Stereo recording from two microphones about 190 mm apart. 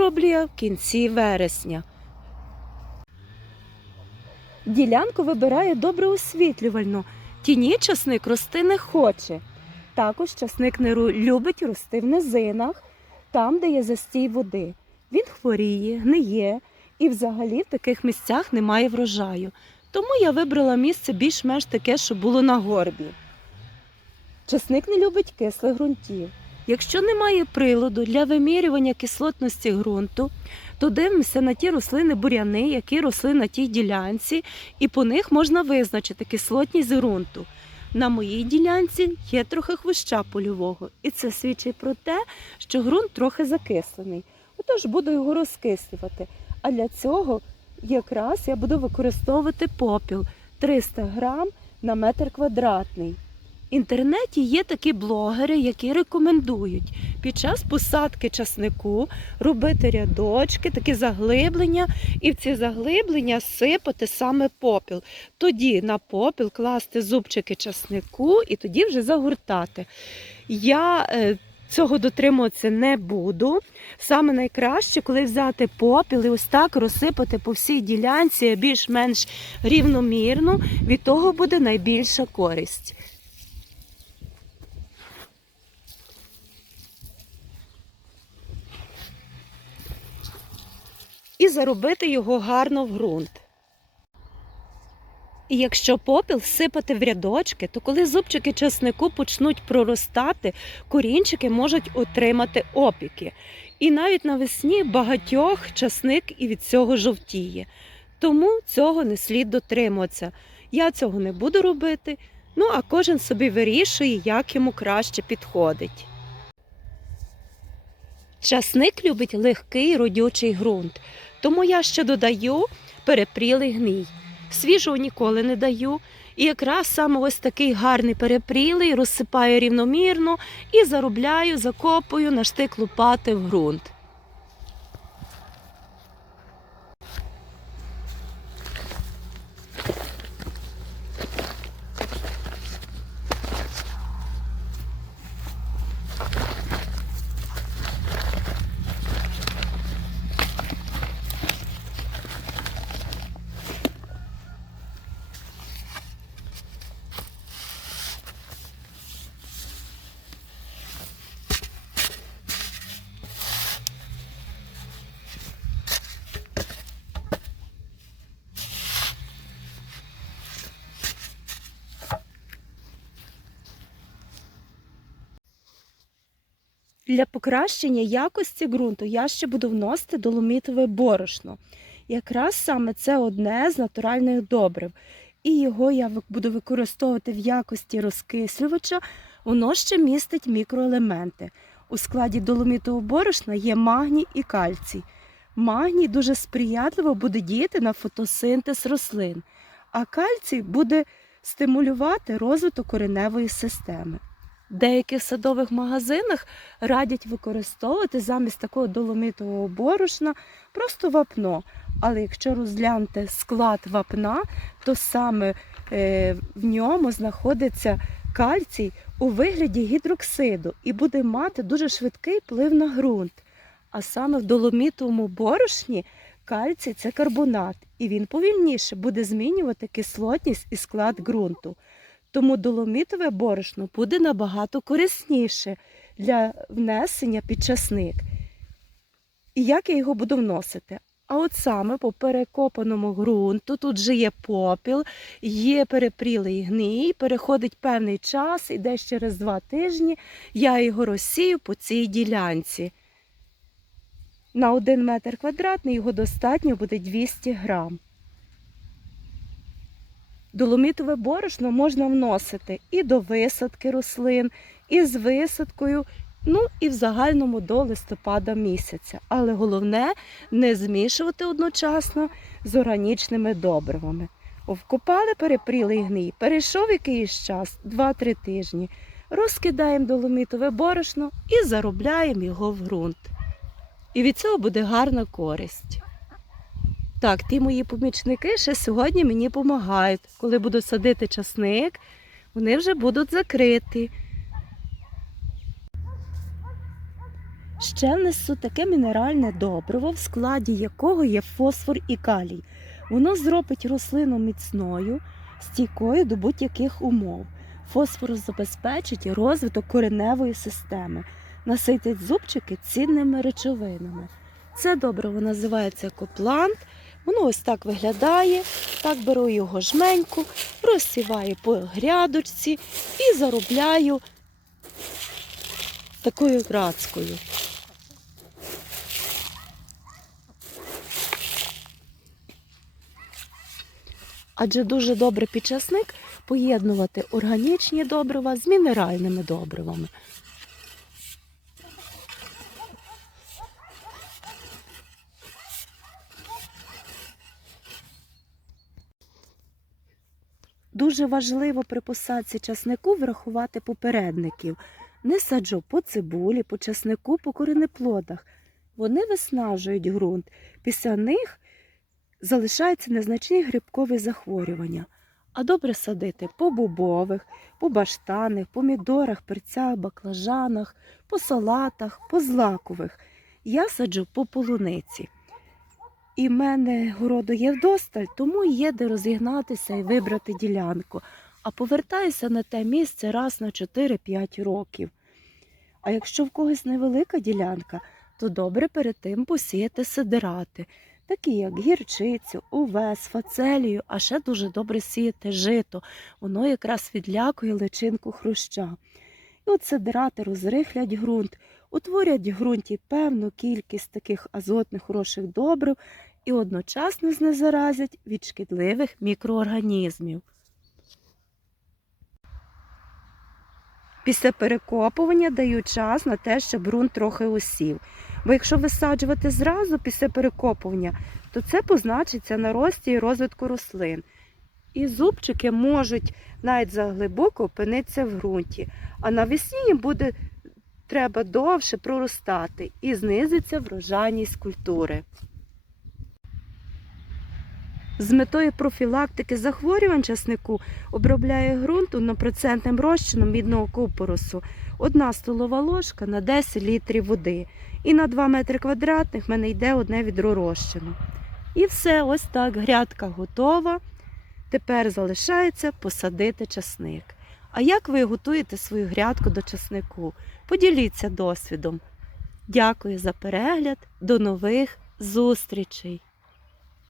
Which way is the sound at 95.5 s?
Centre (ahead or behind).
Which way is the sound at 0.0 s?
Centre (ahead or behind).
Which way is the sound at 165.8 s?
15° left (ahead or behind).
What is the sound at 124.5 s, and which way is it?
Speech, centre (ahead or behind).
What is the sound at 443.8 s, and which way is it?
Speech, 10° right (ahead or behind).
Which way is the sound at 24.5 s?
10° right (ahead or behind).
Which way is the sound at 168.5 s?
35° left (ahead or behind).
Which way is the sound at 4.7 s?
10° right (ahead or behind).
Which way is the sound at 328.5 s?
10° left (ahead or behind).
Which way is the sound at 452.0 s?
5° left (ahead or behind).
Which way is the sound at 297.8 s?
25° right (ahead or behind).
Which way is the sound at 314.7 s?
10° right (ahead or behind).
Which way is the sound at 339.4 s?
10° left (ahead or behind).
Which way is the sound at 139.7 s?
Centre (ahead or behind).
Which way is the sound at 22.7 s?
15° right (ahead or behind).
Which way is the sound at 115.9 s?
50° left (ahead or behind).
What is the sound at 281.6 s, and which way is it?
Speech, centre (ahead or behind).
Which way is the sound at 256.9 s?
10° right (ahead or behind).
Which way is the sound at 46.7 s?
10° right (ahead or behind).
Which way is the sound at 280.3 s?
10° right (ahead or behind).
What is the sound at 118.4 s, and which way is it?
Speech, 5° left (ahead or behind).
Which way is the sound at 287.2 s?
Centre (ahead or behind).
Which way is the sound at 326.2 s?
Centre (ahead or behind).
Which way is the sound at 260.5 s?
10° right (ahead or behind).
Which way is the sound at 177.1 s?
10° right (ahead or behind).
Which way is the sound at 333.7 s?
15° left (ahead or behind).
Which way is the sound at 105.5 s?
5° left (ahead or behind).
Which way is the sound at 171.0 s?
10° left (ahead or behind).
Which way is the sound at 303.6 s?
20° right (ahead or behind).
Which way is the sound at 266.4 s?
5° left (ahead or behind).